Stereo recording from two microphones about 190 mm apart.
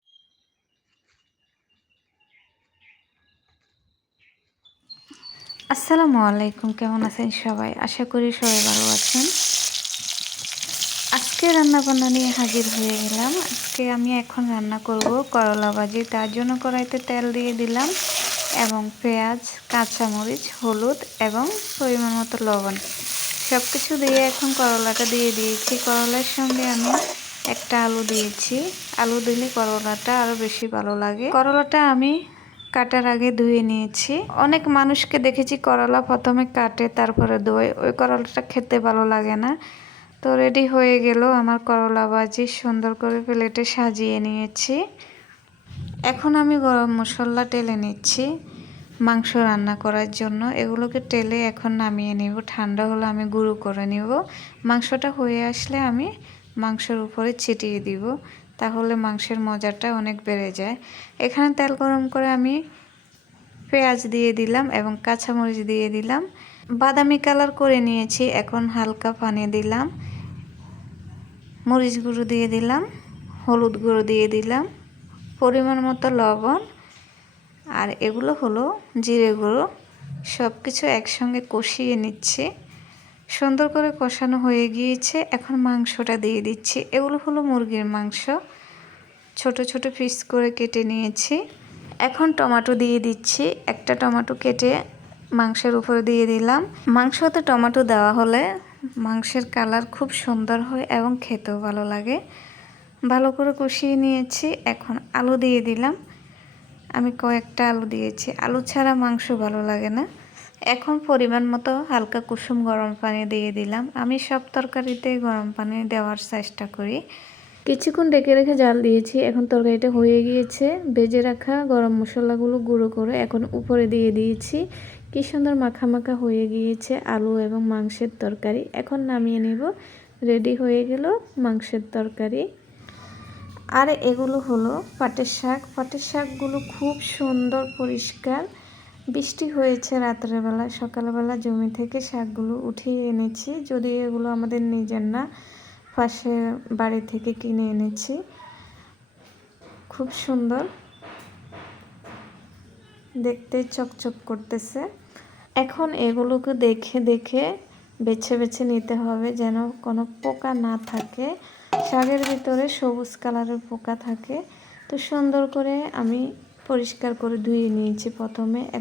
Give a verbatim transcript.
আসসালামু আলাইকুম, কেমন আছেন সবাই? আশা করি সবাই ভালো আছেন। আজকে রান্নাবান্না নিয়ে হাজির হয়ে গেলাম। আজকে আমি এখন রান্না করব করলা ভাজি। তার জন্য কড়াইতে তেল দিয়ে দিলাম এবং পেঁয়াজ, কাঁচামরিচ, হলুদ এবং পরিমাণ মতো লবণ সব কিছু দিয়ে এখন করলাটা দিয়ে দিয়েছি। করলার সঙ্গে আমি একটা আলু দিয়েছি। আলু দিলে করলাটা আরও বেশি ভালো লাগে। করলাটা আমি কাটার আগে ধুয়ে নিয়েছি। অনেক মানুষকে দেখেছি করলা প্রথমে কাটে তারপরে ধোয়, ওই করলাটা খেতে ভালো লাগে না। তো রেডি হয়ে গেল আমার করলা ভাজি। সুন্দর করে প্লেটে সাজিয়ে নিয়েছি। এখন আমি গরম মশলা টেলে নিচ্ছি মাংস রান্না করার জন্য। এগুলোকে টেলে এখন নামিয়ে নেব। ঠান্ডা হলে আমি গুঁড়ো করে নেব। মাংসটা হয়ে আসলে আমি মাংসের উপরে ছিটিয়ে দিব, তাহলে মাংসের মজাটা অনেক বেড়ে যায়। এখানে তেল গরম করে আমি পেঁয়াজ দিয়ে দিলাম এবং কাঁচামরিচ দিয়ে দিলাম। বাদামি কালার করে নিয়েছি। এখন হালকা পানি দিলাম, মরিচ গুঁড়ো দিয়ে দিলাম, হলুদ গুঁড়ো দিয়ে দিলাম, পরিমাণ মতো লবণ, আর এগুলো হলো জিরে গুঁড়ো। সব কিছু একসঙ্গে কষিয়ে নিচ্ছি। সুন্দর করে কষানো হয়ে গিয়েছে। এখন মাংসটা দিয়ে দিচ্ছি। এগুলো হলো মুরগির মাংস, ছোট ছোট পিস করে কেটে নিয়েছি। এখন টমেটো দিয়ে দিচ্ছি। একটা টমেটো কেটে মাংসের উপরে দিয়ে দিলাম। মাংসতে টমেটো দেওয়া হলে মাংসের কালার খুব সুন্দর হয় এবং খেতেও ভালো লাগে। ভালো করে কষিয়ে নিয়েছি। এখন আলু দিয়ে দিলাম। আমি কয়েকটা আলু দিয়েছি। আলু ছাড়া মাংস ভালো লাগে না। এখন পরিমাণ মতো হালকা কুসুম গরম পানি দিয়ে দিলাম। আমি সব তরকারিতে গরম পানি দেওয়ার চেষ্টা করি। কিছুক্ষণ ডেকে রেখে জাল দিয়েছি। এখন তরকারিটা হয়ে গিয়েছে। ভেজে রাখা গরম মশলাগুলো গুঁড়ো করে এখন উপরে দিয়ে দিয়েছি। কি সুন্দর মাখা মাখা হয়ে গিয়েছে আলু এবং মাংসের তরকারি। এখন নামিয়ে নেব। রেডি হয়ে গেল মাংসের তরকারি। আর এগুলো হলো পাটের শাক। পাটের শাকগুলো খুব সুন্দর পরিষ্কার। বৃষ্টি হয়েছে রাত্রেবেলা, সকালবেলা জমি থেকে শাকগুলো উঠিয়ে এনেছি। যদিও এগুলো আমাদের নিজের না, পাশের বাড়ি থেকে কিনে এনেছি। খুব সুন্দর দেখতে, চকচক করতেছে। এখন এগুলোকে দেখে দেখে বেছে বেছে নিতে হবে যেন কোনো পোকা না থাকে। শাকের ভিতরে সবুজ কালারের পোকা থাকে। তো সুন্দর করে আমি পরিষ্কার করে ধুয়ে নিয়েছি প্রথমে।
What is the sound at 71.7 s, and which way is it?
A woman's voice, 15° left (ahead or behind).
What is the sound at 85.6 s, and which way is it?
A woman's voice, 10° left (ahead or behind).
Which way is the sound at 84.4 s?
15° left (ahead or behind).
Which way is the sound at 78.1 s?
35° left (ahead or behind).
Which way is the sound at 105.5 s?
15° left (ahead or behind).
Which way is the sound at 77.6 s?
15° left (ahead or behind).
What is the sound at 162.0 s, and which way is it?
Speech, centre (ahead or behind).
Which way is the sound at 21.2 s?
Centre (ahead or behind).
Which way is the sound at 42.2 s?
20° left (ahead or behind).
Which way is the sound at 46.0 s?
15° left (ahead or behind).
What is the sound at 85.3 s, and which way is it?
Speech, 25° left (ahead or behind).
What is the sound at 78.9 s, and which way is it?
A woman's voice, 15° left (ahead or behind).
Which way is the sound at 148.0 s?
15° left (ahead or behind).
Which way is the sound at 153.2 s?
10° left (ahead or behind).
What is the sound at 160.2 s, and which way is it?
Speech, centre (ahead or behind).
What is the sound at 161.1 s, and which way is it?
A woman's voice, 15° left (ahead or behind).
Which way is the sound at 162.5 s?
15° left (ahead or behind).